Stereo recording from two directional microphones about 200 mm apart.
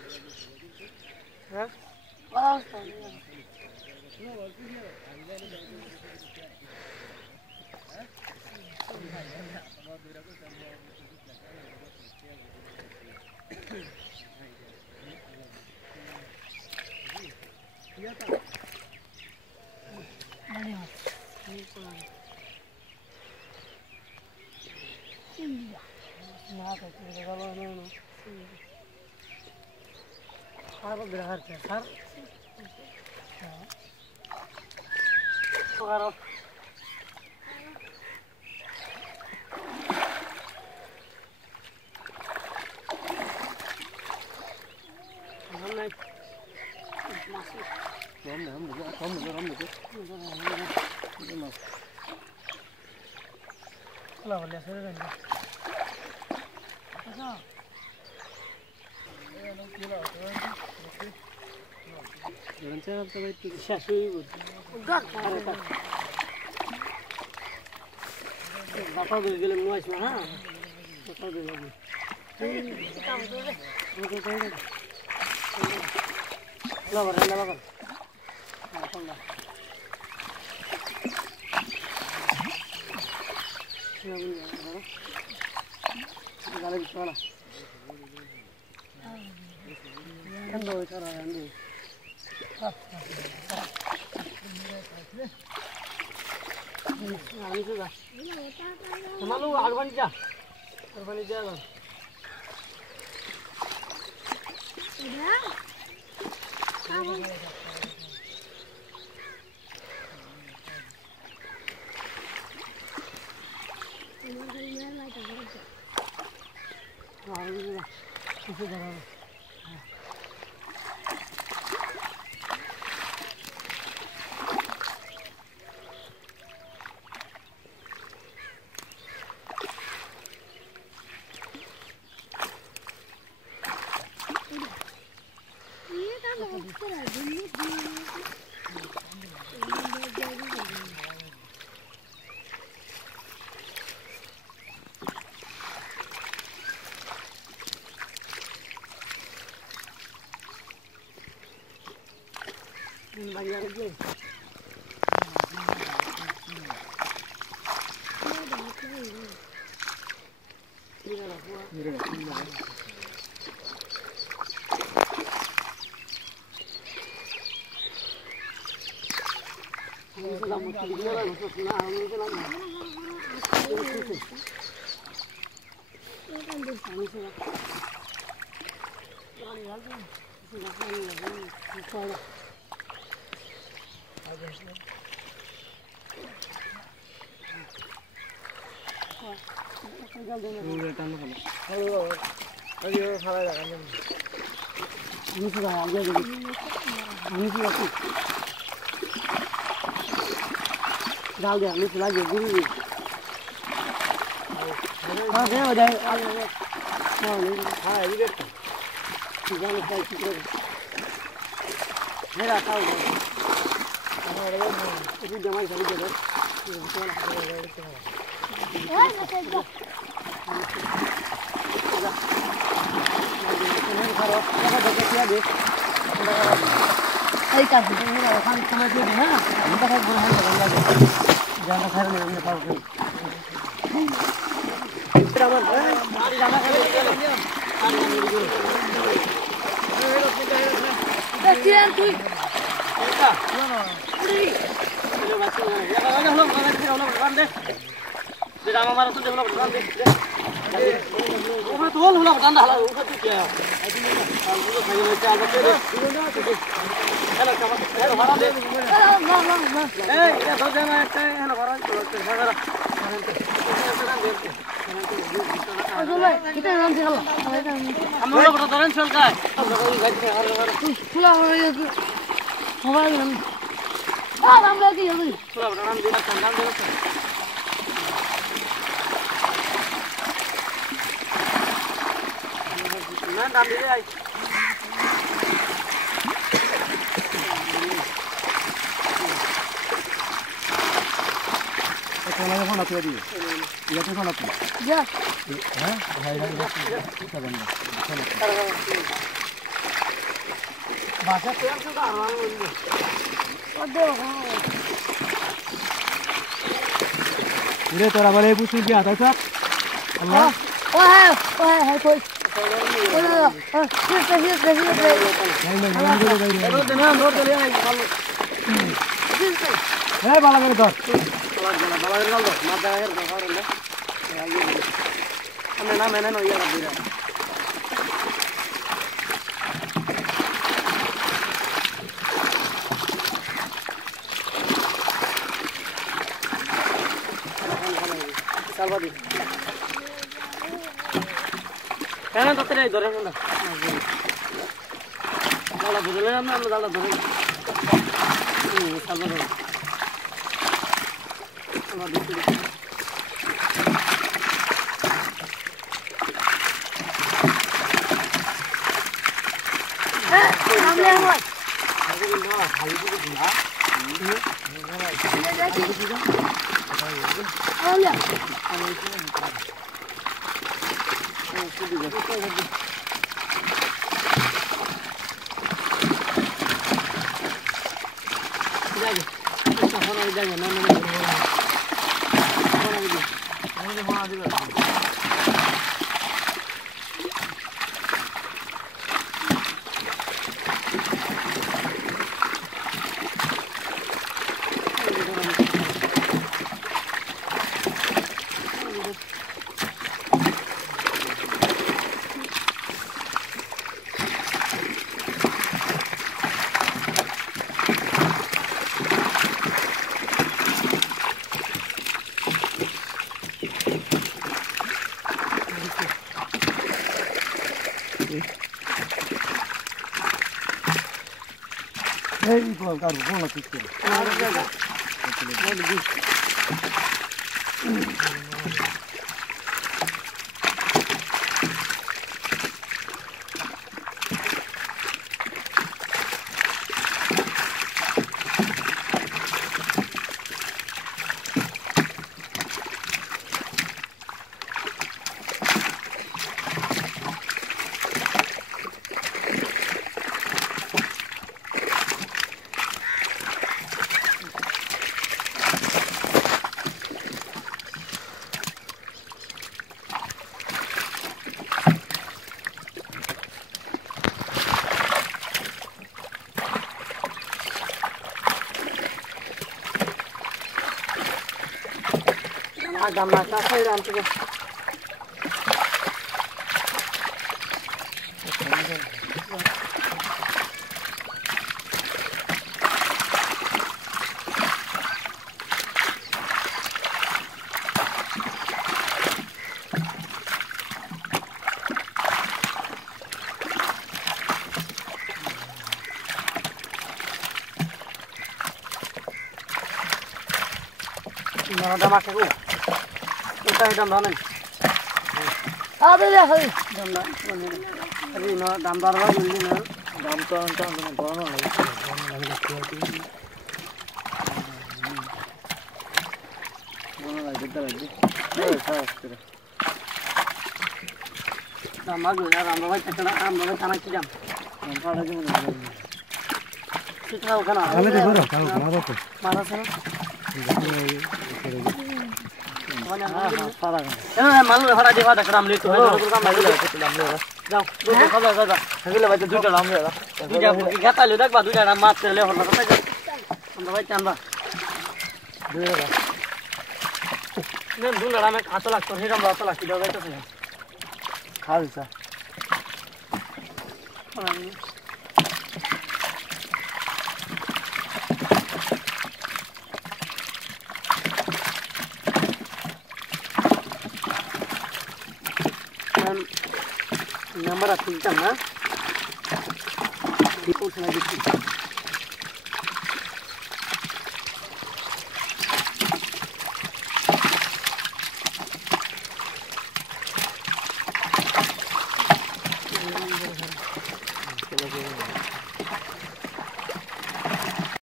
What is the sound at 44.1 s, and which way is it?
Splash, 20° right (ahead or behind).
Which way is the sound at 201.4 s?
20° left (ahead or behind).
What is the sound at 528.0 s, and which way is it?
Speech, centre (ahead or behind).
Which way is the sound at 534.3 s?
20° right (ahead or behind).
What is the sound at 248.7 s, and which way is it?
Speech, 5° left (ahead or behind).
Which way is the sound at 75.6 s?
Centre (ahead or behind).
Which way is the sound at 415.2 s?
10° right (ahead or behind).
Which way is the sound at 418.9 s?
10° right (ahead or behind).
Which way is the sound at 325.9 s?
15° right (ahead or behind).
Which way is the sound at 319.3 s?
Centre (ahead or behind).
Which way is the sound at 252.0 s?
15° right (ahead or behind).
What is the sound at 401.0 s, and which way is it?
Pigeon, centre (ahead or behind).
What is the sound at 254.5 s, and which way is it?
Speech, centre (ahead or behind).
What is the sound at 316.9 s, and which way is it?
Speech, 15° right (ahead or behind).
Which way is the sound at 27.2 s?
25° left (ahead or behind).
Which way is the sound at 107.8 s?
20° right (ahead or behind).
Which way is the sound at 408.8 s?
Centre (ahead or behind).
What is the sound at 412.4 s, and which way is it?
Water, 30° left (ahead or behind).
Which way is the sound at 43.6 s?
Centre (ahead or behind).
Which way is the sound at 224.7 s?
Centre (ahead or behind).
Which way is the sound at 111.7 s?
40° left (ahead or behind).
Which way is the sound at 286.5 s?
55° right (ahead or behind).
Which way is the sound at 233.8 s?
15° right (ahead or behind).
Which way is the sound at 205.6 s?
Centre (ahead or behind).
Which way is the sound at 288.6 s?
Centre (ahead or behind).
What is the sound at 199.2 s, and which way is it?
Rowboat, centre (ahead or behind).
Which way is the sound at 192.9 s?
40° left (ahead or behind).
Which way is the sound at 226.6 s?
20° right (ahead or behind).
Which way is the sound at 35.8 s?
10° right (ahead or behind).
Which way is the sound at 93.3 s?
Centre (ahead or behind).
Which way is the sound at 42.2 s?
10° right (ahead or behind).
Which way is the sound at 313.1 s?
20° right (ahead or behind).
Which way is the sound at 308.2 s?
35° left (ahead or behind).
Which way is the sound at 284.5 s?
Centre (ahead or behind).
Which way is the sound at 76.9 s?
15° left (ahead or behind).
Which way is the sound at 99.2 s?
10° left (ahead or behind).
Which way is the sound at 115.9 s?
20° right (ahead or behind).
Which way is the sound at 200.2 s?
Centre (ahead or behind).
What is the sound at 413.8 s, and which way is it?
Rowboat, 30° left (ahead or behind).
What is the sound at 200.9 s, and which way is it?
Splash, centre (ahead or behind).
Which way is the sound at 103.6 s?
20° right (ahead or behind).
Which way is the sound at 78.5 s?
5° right (ahead or behind).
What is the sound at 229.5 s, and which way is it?
Speech, centre (ahead or behind).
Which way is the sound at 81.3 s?
Centre (ahead or behind).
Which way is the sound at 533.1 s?
5° right (ahead or behind).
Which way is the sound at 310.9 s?
20° right (ahead or behind).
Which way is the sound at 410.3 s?
15° left (ahead or behind).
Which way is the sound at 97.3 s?
5° left (ahead or behind).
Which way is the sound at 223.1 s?
Centre (ahead or behind).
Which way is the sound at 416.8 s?
40° right (ahead or behind).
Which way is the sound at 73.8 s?
10° left (ahead or behind).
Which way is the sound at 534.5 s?
Centre (ahead or behind).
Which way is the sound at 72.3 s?
10° left (ahead or behind).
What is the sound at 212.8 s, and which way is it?
Splash, 30° right (ahead or behind).